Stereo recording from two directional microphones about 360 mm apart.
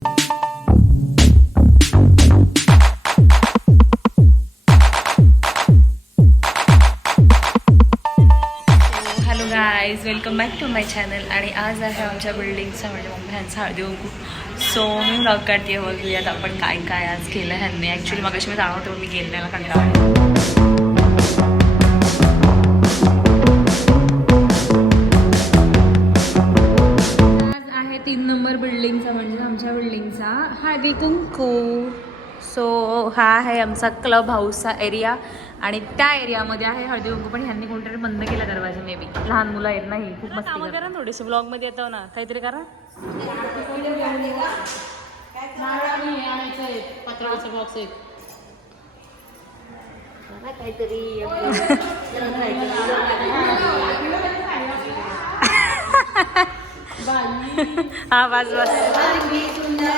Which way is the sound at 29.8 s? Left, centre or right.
Right.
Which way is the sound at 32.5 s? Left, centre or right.
Centre.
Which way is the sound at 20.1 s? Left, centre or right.
Centre.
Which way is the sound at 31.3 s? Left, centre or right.
Centre.